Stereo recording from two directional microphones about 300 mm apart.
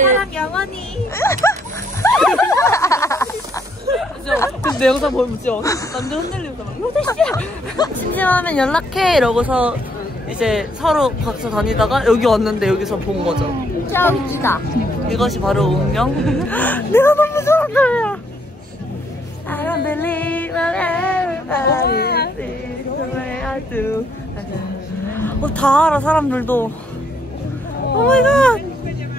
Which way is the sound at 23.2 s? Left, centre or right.
Centre.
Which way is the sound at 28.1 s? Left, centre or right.
Centre.